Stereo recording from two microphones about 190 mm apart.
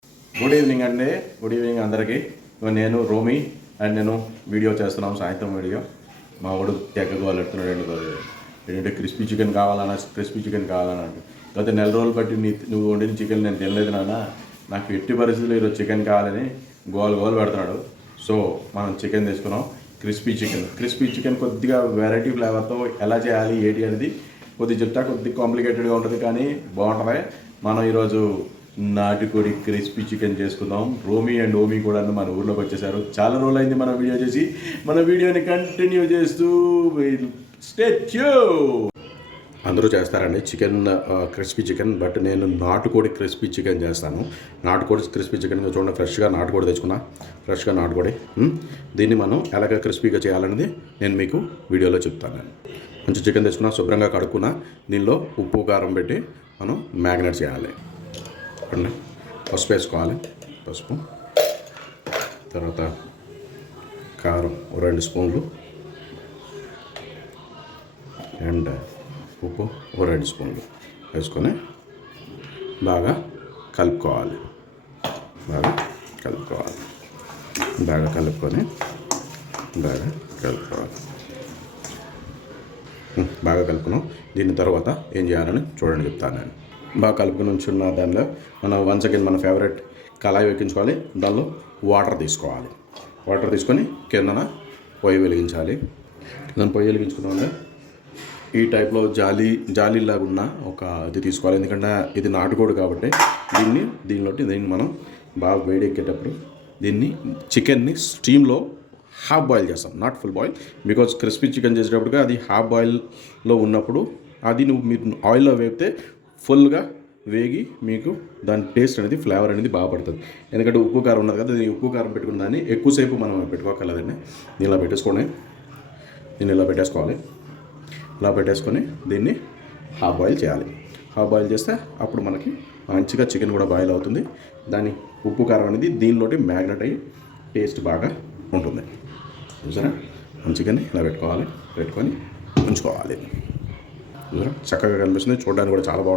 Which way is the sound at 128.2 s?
75° left (ahead or behind).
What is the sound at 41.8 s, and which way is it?
Speech, 70° left (ahead or behind).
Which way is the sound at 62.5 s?
65° left (ahead or behind).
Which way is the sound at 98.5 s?
50° left (ahead or behind).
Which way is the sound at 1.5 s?
5° left (ahead or behind).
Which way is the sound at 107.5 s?
70° left (ahead or behind).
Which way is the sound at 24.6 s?
Centre (ahead or behind).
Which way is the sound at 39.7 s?
75° left (ahead or behind).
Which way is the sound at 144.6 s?
55° left (ahead or behind).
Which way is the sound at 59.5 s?
70° left (ahead or behind).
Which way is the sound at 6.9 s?
5° left (ahead or behind).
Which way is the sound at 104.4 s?
60° left (ahead or behind).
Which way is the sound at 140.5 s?
70° left (ahead or behind).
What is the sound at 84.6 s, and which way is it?
Speech, 70° left (ahead or behind).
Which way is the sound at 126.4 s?
70° left (ahead or behind).